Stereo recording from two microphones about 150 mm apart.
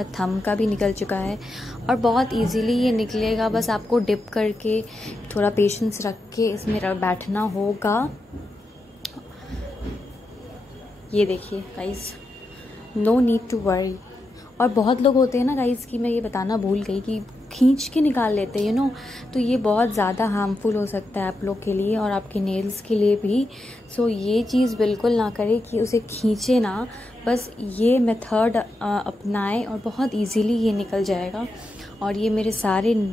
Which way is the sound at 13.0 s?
10° left (ahead or behind).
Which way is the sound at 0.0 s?
Centre (ahead or behind).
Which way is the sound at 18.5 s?
Centre (ahead or behind).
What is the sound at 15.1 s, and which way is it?
A woman's voice, 20° left (ahead or behind).